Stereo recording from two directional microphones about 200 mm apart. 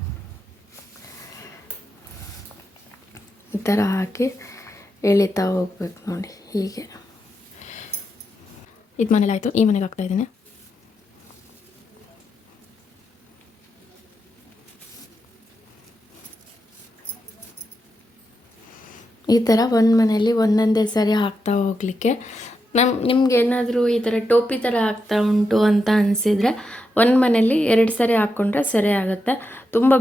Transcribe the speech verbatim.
ಈ ಥರ ಹಾಕಿ ಎಳಿತಾ ಹೋಗ್ಬೇಕು ನೋಡಿ. ಹೀಗೆ ಇದು ಮನೇಲಿ ಆಯಿತು. ಈ ಮನೆಗೆ ಹಾಕ್ತಾಯಿದ್ದೀನಿ. ಈ ಥರ ಒಂದು ಮನೆಯಲ್ಲಿ ಒಂದೊಂದೇ ಸಾರಿ ಹಾಕ್ತಾ ಹೋಗಲಿಕ್ಕೆ. ನಮ್ಮ ನಿಮ್ಗೆ ಏನಾದರೂ ಈ ಥರ ಟೋಪಿ ಥರ ಆಗ್ತಾ ಉಂಟು ಅಂತ ಅನಿಸಿದರೆ ಒಂದು ಮನೆಯಲ್ಲಿ ಎರಡು ಸಾರಿ ಹಾಕ್ಕೊಂಡ್ರೆ ಸರಿ ಆಗುತ್ತೆ. ತುಂಬ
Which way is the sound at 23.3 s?
10° left (ahead or behind).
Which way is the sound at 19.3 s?
20° left (ahead or behind).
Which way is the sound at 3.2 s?
15° left (ahead or behind).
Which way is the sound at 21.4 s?
35° left (ahead or behind).